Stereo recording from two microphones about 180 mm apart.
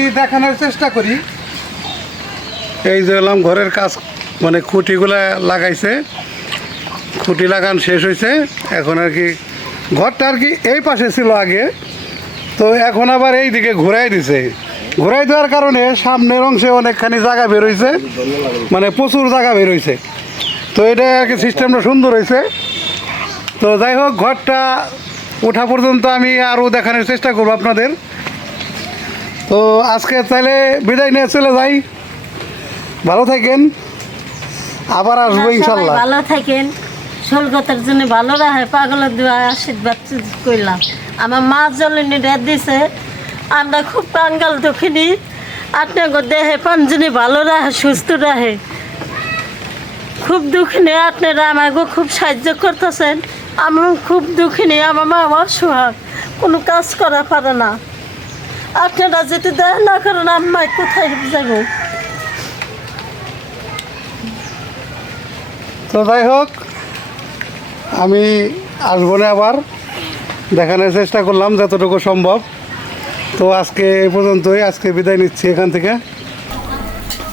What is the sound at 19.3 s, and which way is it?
A man's voice, 15° left (ahead or behind).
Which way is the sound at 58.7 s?
20° left (ahead or behind).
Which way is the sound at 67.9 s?
20° left (ahead or behind).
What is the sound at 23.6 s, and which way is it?
A man's voice, 10° left (ahead or behind).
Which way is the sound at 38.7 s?
5° left (ahead or behind).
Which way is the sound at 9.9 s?
20° left (ahead or behind).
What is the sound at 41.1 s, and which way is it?
Speech, centre (ahead or behind).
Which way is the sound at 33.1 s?
15° left (ahead or behind).